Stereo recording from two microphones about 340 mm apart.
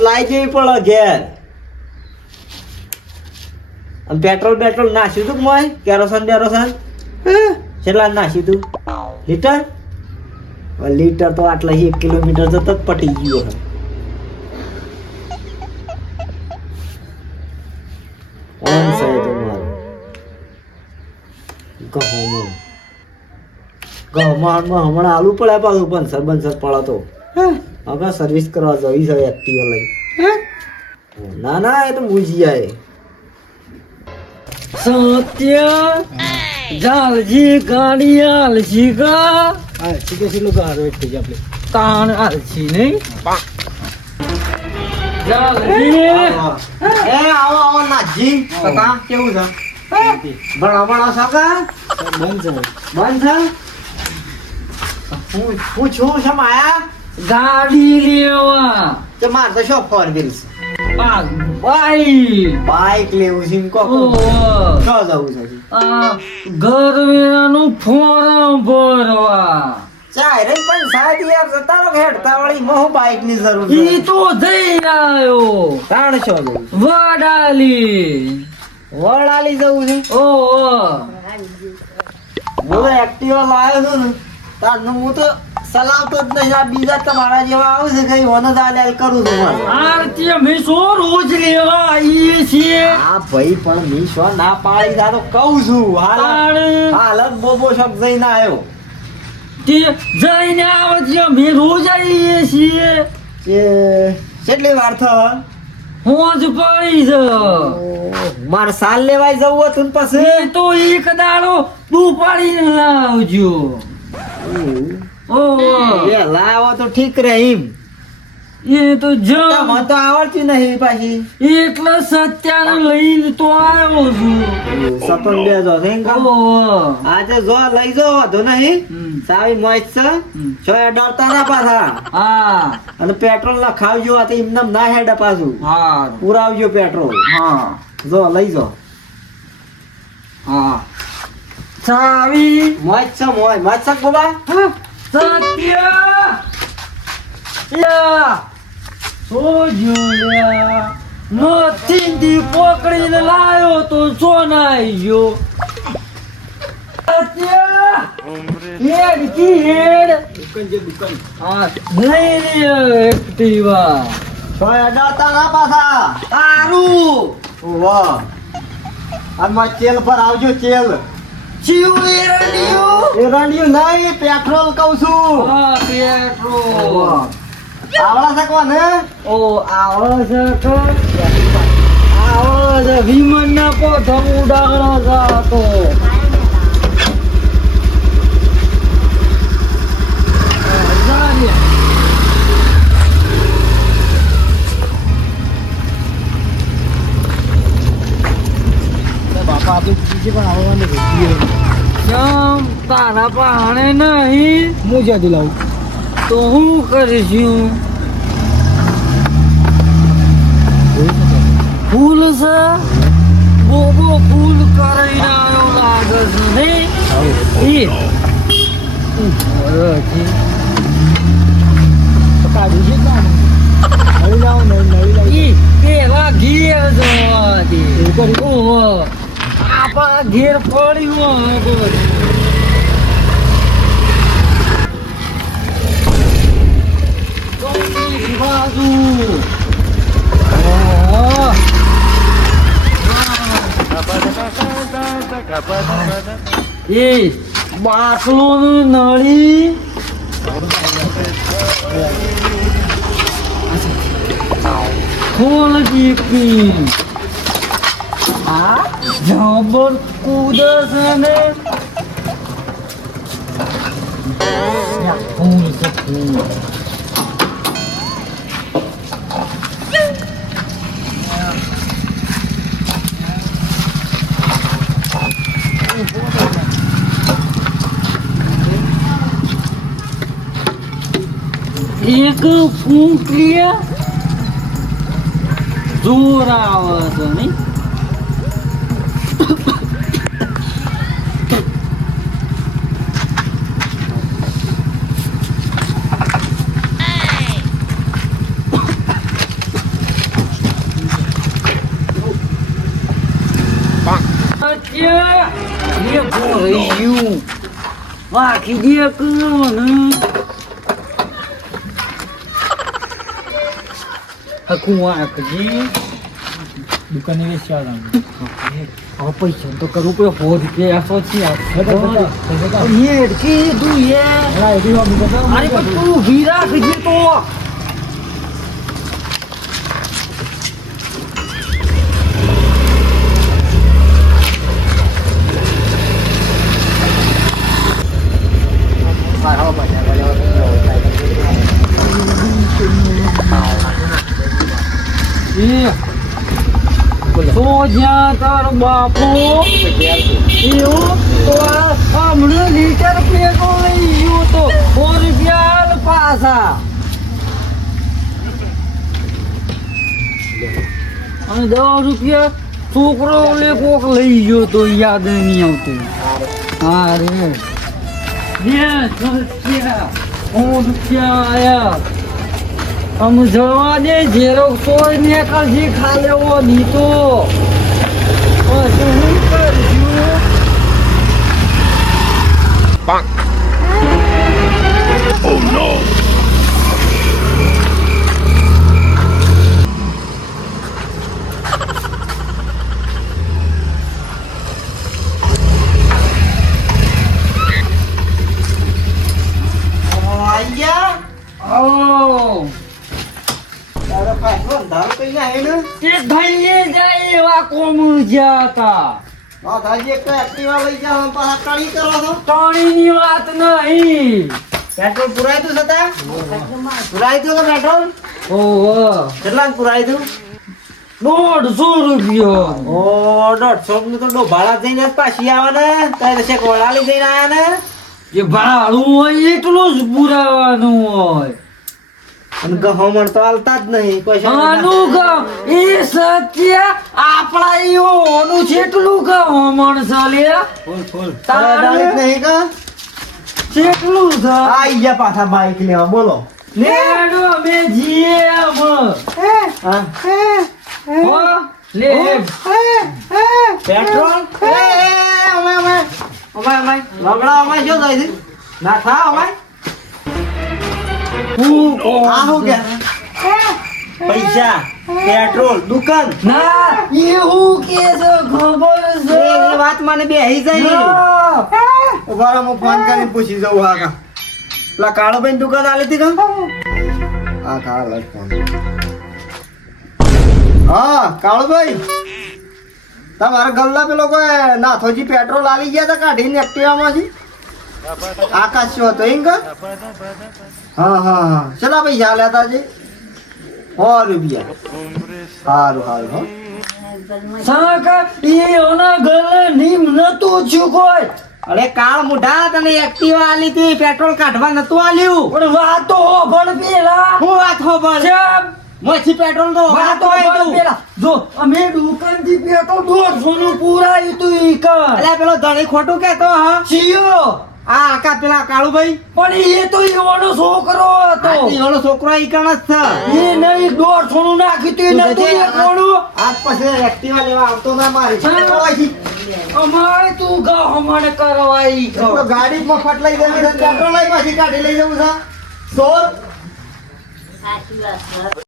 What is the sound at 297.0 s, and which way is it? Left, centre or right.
Clip-clop, centre.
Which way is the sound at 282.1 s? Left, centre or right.
Centre.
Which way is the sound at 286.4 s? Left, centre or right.
Centre.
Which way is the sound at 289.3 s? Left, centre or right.
Right.